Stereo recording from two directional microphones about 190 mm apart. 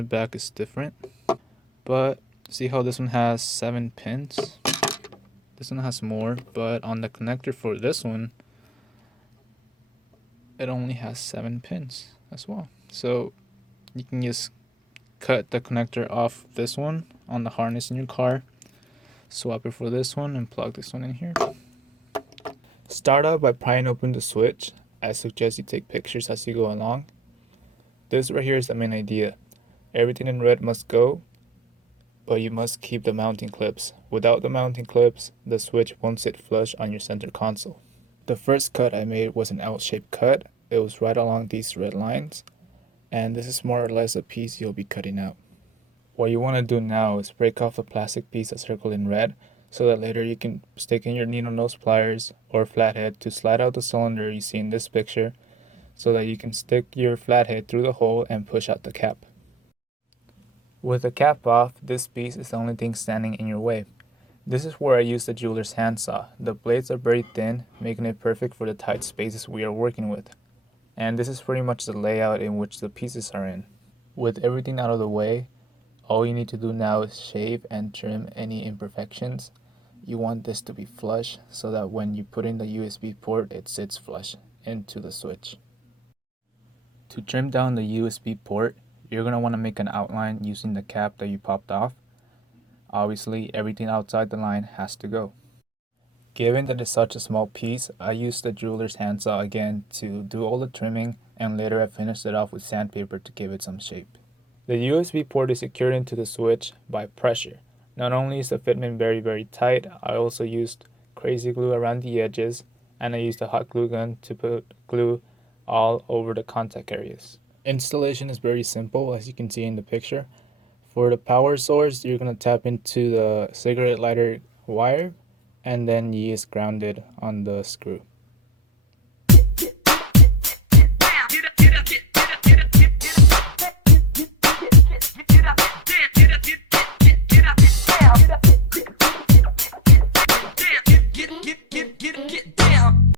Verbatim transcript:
The back is different, but see how this one has seven pins? This one has more, but on the connector for this one, it only has seven pins as well. So you can just cut the connector off this one on the harness in your car, swap it for this one, and plug this one in here. Start out by prying open the switch. I suggest you take pictures as you go along. This right here is the main idea. Everything in red must go, but you must keep the mounting clips. Without the mounting clips, the switch won't sit flush on your center console. The first cut I made was an L-shaped cut. It was right along these red lines, and this is more or less a piece you'll be cutting out. What you want to do now is break off the plastic piece that's circled in red, so that later you can stick in your needle nose pliers or flathead to slide out the cylinder you see in this picture, so that you can stick your flathead through the hole and push out the cap. With the cap off, this piece is the only thing standing in your way. This is where I use the jeweler's handsaw. The blades are very thin, making it perfect for the tight spaces we are working with. And this is pretty much the layout in which the pieces are in. With everything out of the way, all you need to do now is shave and trim any imperfections. You want this to be flush so that when you put in the U S B port, it sits flush into the switch. To trim down the U S B port, you're going to want to make an outline using the cap that you popped off. Obviously, everything outside the line has to go. Given that it's such a small piece, I used the jeweler's handsaw again to do all the trimming, and later I finished it off with sandpaper to give it some shape. The U S B port is secured into the switch by pressure. Not only is the fitment very very tight, I also used crazy glue around the edges, and I used a hot glue gun to put glue all over the contact areas. Installation is very simple, as you can see in the picture. For the power source, you're going to tap into the cigarette lighter wire, and then you just ground it on the screw.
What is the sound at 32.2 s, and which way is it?
Speech, 40° right (ahead or behind).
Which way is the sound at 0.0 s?
Centre (ahead or behind).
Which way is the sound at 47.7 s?
40° right (ahead or behind).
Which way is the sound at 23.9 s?
35° right (ahead or behind).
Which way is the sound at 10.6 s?
Centre (ahead or behind).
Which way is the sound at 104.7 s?
5° right (ahead or behind).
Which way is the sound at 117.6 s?
35° right (ahead or behind).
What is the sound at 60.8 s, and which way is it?
Speech, 5° right (ahead or behind).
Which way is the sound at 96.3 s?
30° right (ahead or behind).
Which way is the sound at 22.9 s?
35° right (ahead or behind).